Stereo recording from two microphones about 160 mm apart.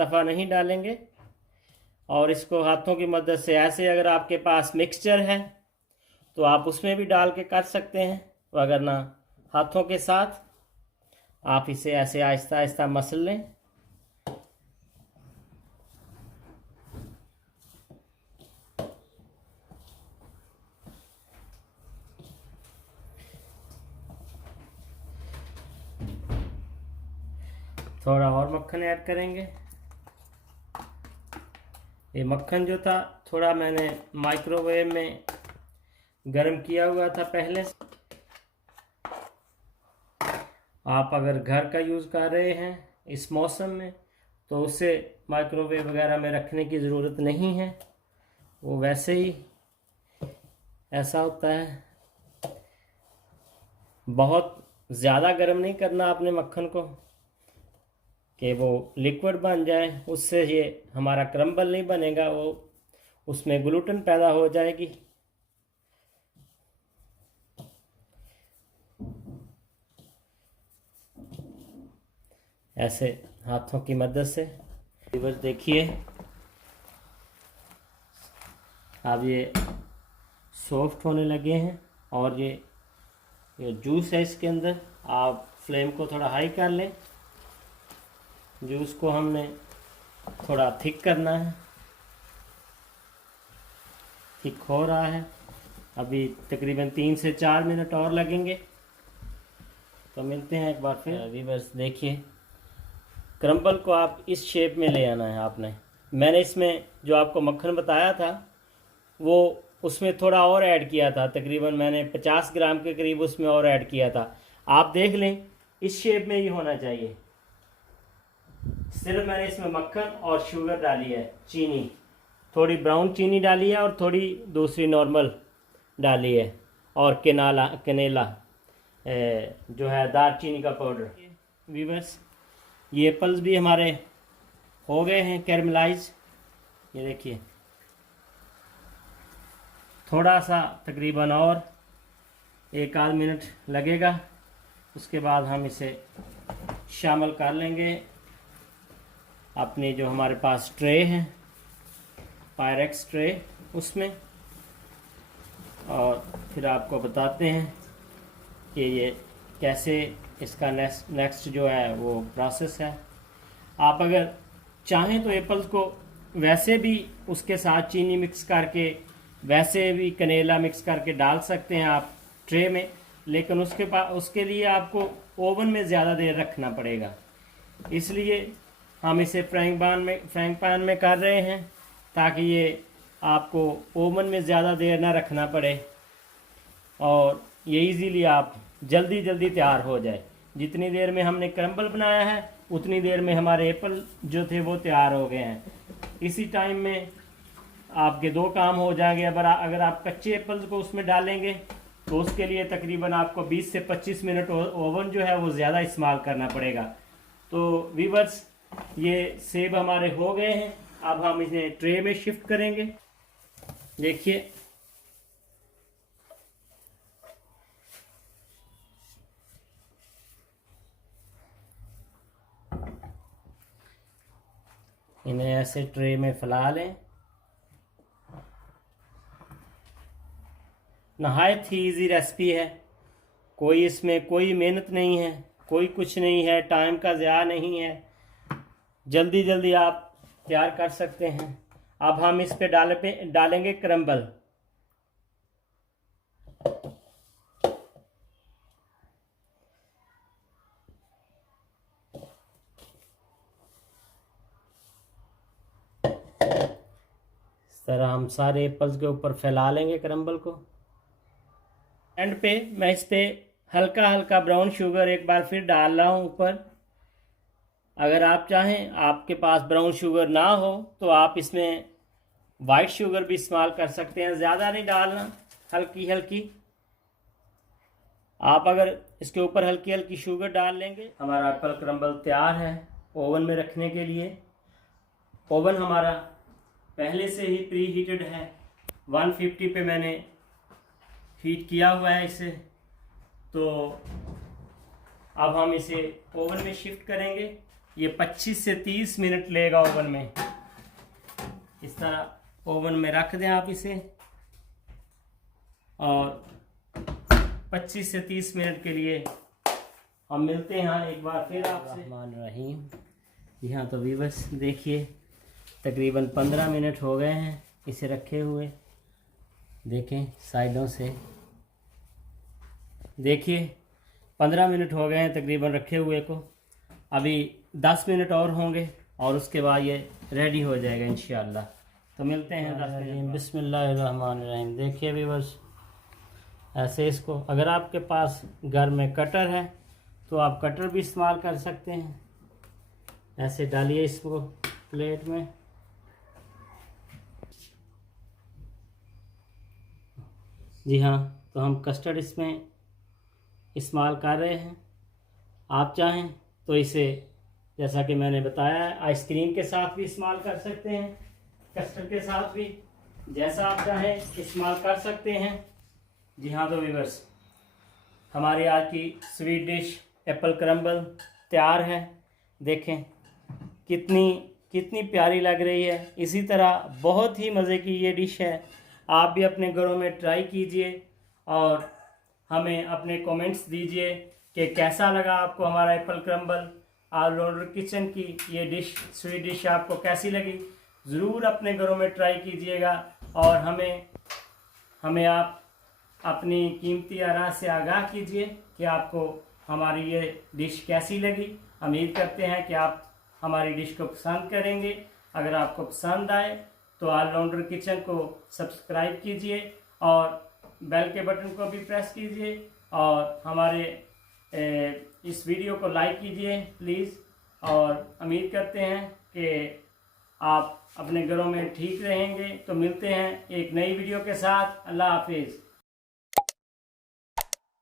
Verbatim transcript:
दफ़ा नहीं डालेंगे। और इसको हाथों की मदद से ऐसे, अगर आपके पास मिक्सचर है तो आप उसमें भी डाल के कर सकते हैं, वगरना हाथों के साथ आप इसे ऐसे आहिस्ता आहिस्ता मसल लें। थोड़ा और मक्खन ऐड करेंगे। ये मक्खन जो था थोड़ा मैंने माइक्रोवेव में गर्म किया हुआ था पहले से। आप अगर घर का यूज़ कर रहे हैं इस मौसम में तो उसे माइक्रोवेव वगैरह में रखने की ज़रूरत नहीं है, वो वैसे ही ऐसा होता है। बहुत ज़्यादा गर्म नहीं करना आपने मक्खन को कि वो लिक्विड बन जाए, उससे ये हमारा क्रम्बल नहीं बनेगा, वो उसमें ग्लूटेन पैदा हो जाएगी। ऐसे हाथों की मदद से बस देखिए अब ये सॉफ्ट होने लगे हैं। और ये ये जूस है इसके अंदर, आप फ्लेम को थोड़ा हाई कर लें। जूस को हमने थोड़ा थिक करना है, थिक हो रहा है। अभी तकरीबन तीन से चार मिनट और लगेंगे, तो मिलते हैं एक बार फिर। अभी बस देखिए क्रम्बल को आप इस शेप में ले आना है आपने। मैंने इसमें जो आपको मक्खन बताया था वो उसमें थोड़ा और ऐड किया था, तकरीबन मैंने पचास ग्राम के करीब उसमें और ऐड किया था। आप देख लें इस शेप में ही होना चाहिए। सिर्फ मैंने इसमें मक्खन और शुगर डाली है, चीनी थोड़ी ब्राउन चीनी डाली है और थोड़ी दूसरी नॉर्मल डाली है, और केनाला कनेला जो है दालचीनी का पाउडर। वीवर्स ये एप्पल्स भी हमारे हो गए हैं कैरमलाइज। ये देखिए थोड़ा सा तकरीबन और एक आध मिनट लगेगा, उसके बाद हम इसे शामिल कर लेंगे अपनी जो हमारे पास ट्रे है पायरेक्स ट्रे उसमें। और फिर आपको बताते हैं कि ये कैसे इसका नेक्स्ट नेक्स्ट जो है वो प्रोसेस है। आप अगर चाहें तो एप्पल्स को वैसे भी उसके साथ चीनी मिक्स करके, वैसे भी कनेला मिक्स करके डाल सकते हैं आप ट्रे में, लेकिन उसके पास उसके लिए आपको ओवन में ज़्यादा देर रखना पड़ेगा। इसलिए हम इसे फ्राइंग पैन में फ्राइंग पैन में कर रहे हैं ताकि ये आपको ओवन में ज़्यादा देर ना रखना पड़े और ये इजीली आप जल्दी जल्दी तैयार हो जाए। जितनी देर में हमने क्रम्बल बनाया है उतनी देर में हमारे एप्पल जो थे वो तैयार हो गए हैं। इसी टाइम में आपके दो काम हो जाएंगे। अगर अगर आप कच्चे एप्पल्स को उसमें डालेंगे तो उसके लिए तकरीबन आपको बीस से पच्चीस मिनट ओवन जो है वो ज़्यादा इस्तेमाल करना पड़ेगा। तो वीवर्स ये सेब हमारे हो गए हैं, अब हम इन्हें ट्रे में शिफ्ट करेंगे। देखिए इन्हें ऐसे ट्रे में फैला लें। नहायत ही इजी रेसिपी है, कोई इसमें कोई मेहनत नहीं है, कोई कुछ नहीं है, टाइम का ज़्यादा नहीं है, जल्दी जल्दी आप तैयार कर सकते हैं। अब हम इस पे डाले पे डालेंगे क्रम्बल। इस तरह हम सारे एप्पल्स के ऊपर फैला लेंगे क्रम्बल को। एंड पे मैं इस पे हल्का हल्का ब्राउन शुगर एक बार फिर डाल रहा हूँ ऊपर। अगर आप चाहें, आपके पास ब्राउन शुगर ना हो तो आप इसमें वाइट शुगर भी इस्तेमाल कर सकते हैं, ज़्यादा नहीं डालना, हल्की हल्की। आप अगर इसके ऊपर हल्की हल्की शुगर डाल लेंगे। हमारा एप्पल क्रम्बल तैयार है ओवन में रखने के लिए। ओवन हमारा पहले से ही प्री हीटेड है, एक सौ पचास पे मैंने हीट किया हुआ है इसे। तो अब हम इसे ओवन में शिफ्ट करेंगे। ये पच्चीस से तीस मिनट लेगा ओवन में। इस तरह ओवन में रख दें आप इसे और पच्चीस से तीस मिनट के लिए हम मिलते हैं एक बार फिर आपसे। मान रही यहाँ तो व्यूअर्स देखिए तकरीबन पंद्रह मिनट हो गए हैं इसे रखे हुए। देखें साइडों से, देखिए पंद्रह मिनट हो गए हैं तकरीबन रखे हुए को। अभी दस मिनट और होंगे और उसके बाद ये रेडी हो जाएगा इंशाअल्लाह। तो मिलते हैं दस मिनट। बिस्मिल्लाहिर्रहमानिर्रहीम। देखिए व्यूअर्स ऐसे इसको, अगर आपके पास घर में कटर है तो आप कटर भी इस्तेमाल कर सकते हैं। ऐसे डालिए इसको प्लेट में। जी हाँ, तो हम कस्टर्ड इसमें इस्तेमाल कर रहे हैं। आप चाहें तो इसे जैसा कि मैंने बताया आइसक्रीम के साथ भी इस्तेमाल कर सकते हैं, कस्टर्ड के साथ भी, जैसा आप चाहें इस्तेमाल कर सकते हैं। जी हाँ, तो व्यूअर्स हमारी आज की स्वीट डिश एप्पल क्रम्बल तैयार है। देखें कितनी कितनी प्यारी लग रही है। इसी तरह बहुत ही मज़े की ये डिश है। आप भी अपने घरों में ट्राई कीजिए और हमें अपने कमेंट्स दीजिए कि कैसा लगा आपको हमारा एप्पल क्रम्बल। ऑलराउंडर किचन की ये डिश, स्वीट डिश आपको कैसी लगी, ज़रूर अपने घरों में ट्राई कीजिएगा और हमें हमें आप अपनी कीमती आराम से आगाह कीजिए कि आपको हमारी ये डिश कैसी लगी। उम्मीद करते हैं कि आप हमारी डिश को पसंद करेंगे। अगर आपको पसंद आए तो ऑलराउंडर किचन को सब्सक्राइब कीजिए और बेल के बटन को भी प्रेस कीजिए और हमारे ए, इस वीडियो को लाइक कीजिए प्लीज़। और उम्मीद करते हैं कि आप अपने घरों में ठीक रहेंगे। तो मिलते हैं एक नई वीडियो के साथ। अल्लाह हाफिज़।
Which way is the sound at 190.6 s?
50° right (ahead or behind).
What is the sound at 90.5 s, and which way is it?
Speech, 50° right (ahead or behind).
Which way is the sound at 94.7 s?
55° right (ahead or behind).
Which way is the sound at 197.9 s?
50° right (ahead or behind).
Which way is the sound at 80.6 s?
55° right (ahead or behind).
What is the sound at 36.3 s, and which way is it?
A man's voice, 80° right.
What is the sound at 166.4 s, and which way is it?
Speech, 65° right (ahead or behind).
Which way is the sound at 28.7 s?
70° right (ahead or behind).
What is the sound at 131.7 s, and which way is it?
Speech, 50° right (ahead or behind).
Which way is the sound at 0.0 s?
55° right (ahead or behind).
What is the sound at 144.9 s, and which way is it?
Speech, 70° right (ahead or behind).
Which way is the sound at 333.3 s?
45° right (ahead or behind).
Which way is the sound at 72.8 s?
55° right (ahead or behind).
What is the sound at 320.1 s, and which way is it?
Speech, 60° right (ahead or behind).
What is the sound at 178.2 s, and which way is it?
Speech, 70° right (ahead or behind).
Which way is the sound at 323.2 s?
60° right (ahead or behind).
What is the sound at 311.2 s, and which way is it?
Speech, 15° left (ahead or behind).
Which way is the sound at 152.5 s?
60° right (ahead or behind).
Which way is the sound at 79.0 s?
65° right (ahead or behind).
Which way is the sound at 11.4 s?
55° right (ahead or behind).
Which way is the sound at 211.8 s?
65° right (ahead or behind).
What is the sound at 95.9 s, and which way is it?
Speech, 60° right (ahead or behind).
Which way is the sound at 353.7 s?
35° right (ahead or behind).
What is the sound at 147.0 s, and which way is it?
Speech, 70° right (ahead or behind).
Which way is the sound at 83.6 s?
55° right (ahead or behind).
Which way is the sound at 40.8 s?
90° right.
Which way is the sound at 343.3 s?
40° right (ahead or behind).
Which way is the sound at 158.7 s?
60° right (ahead or behind).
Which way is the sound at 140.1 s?
70° right (ahead or behind).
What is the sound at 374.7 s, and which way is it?
Speech, 15° left (ahead or behind).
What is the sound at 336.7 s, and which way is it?
Speech, 35° right (ahead or behind).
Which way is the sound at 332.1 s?
65° right (ahead or behind).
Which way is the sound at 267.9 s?
65° right (ahead or behind).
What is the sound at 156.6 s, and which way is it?
Speech, 60° right (ahead or behind).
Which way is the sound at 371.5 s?
15° left (ahead or behind).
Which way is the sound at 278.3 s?
60° right (ahead or behind).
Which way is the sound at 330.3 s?
90° right.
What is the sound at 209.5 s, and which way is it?
Speech, 60° right (ahead or behind).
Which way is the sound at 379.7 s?
25° left (ahead or behind).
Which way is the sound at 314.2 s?
65° right (ahead or behind).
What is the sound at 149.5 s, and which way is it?
Speech, 55° right (ahead or behind).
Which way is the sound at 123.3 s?
30° right (ahead or behind).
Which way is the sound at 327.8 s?
60° right (ahead or behind).